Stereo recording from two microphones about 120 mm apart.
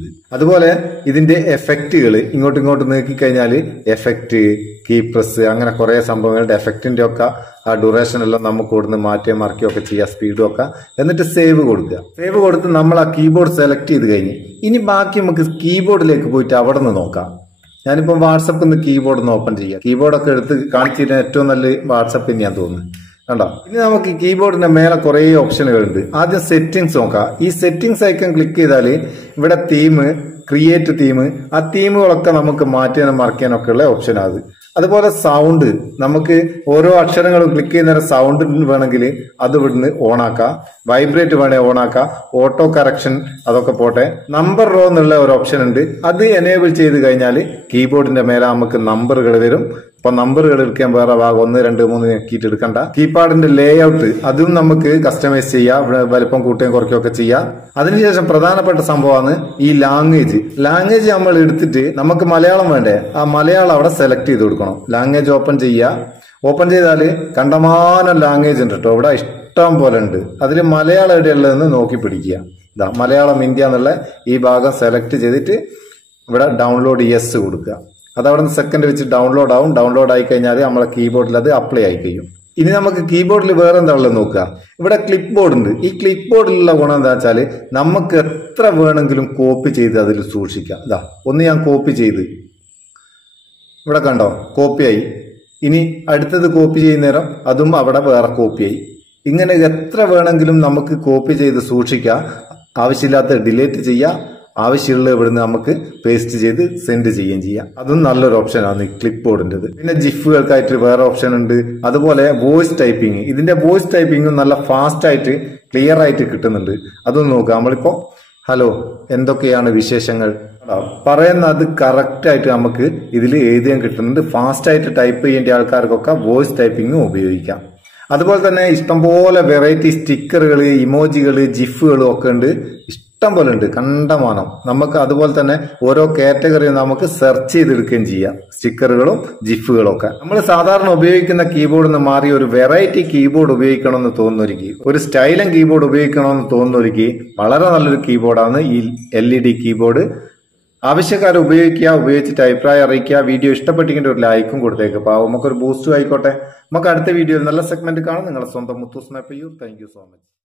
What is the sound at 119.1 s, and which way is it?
A man's voice, 35° left (ahead or behind).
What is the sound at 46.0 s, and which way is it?
A man's voice, 20° left (ahead or behind).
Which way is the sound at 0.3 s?
35° left (ahead or behind).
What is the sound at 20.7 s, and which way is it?
A man's voice, 15° left (ahead or behind).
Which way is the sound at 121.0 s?
20° left (ahead or behind).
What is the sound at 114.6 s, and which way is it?
A man's voice, 20° left (ahead or behind).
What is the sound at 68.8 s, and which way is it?
A man's voice, 35° left (ahead or behind).